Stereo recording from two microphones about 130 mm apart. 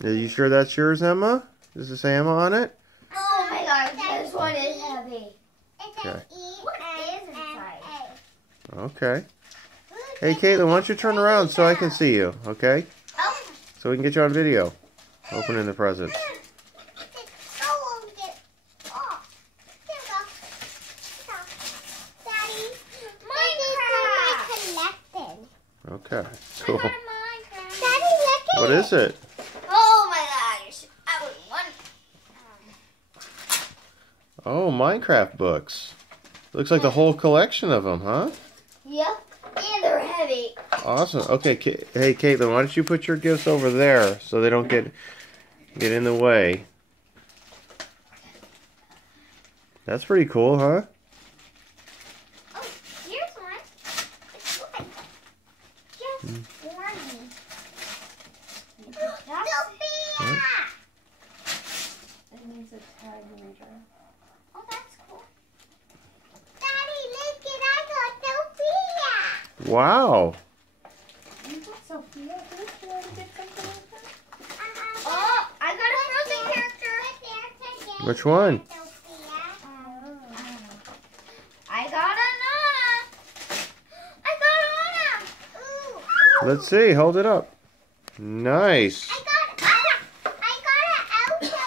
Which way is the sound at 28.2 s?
20° right (ahead or behind).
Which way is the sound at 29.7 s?
Centre (ahead or behind).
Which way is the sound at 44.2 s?
15° left (ahead or behind).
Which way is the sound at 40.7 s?
40° right (ahead or behind).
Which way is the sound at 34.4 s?
40° right (ahead or behind).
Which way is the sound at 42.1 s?
5° right (ahead or behind).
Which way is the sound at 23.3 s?
5° left (ahead or behind).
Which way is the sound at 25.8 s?
30° right (ahead or behind).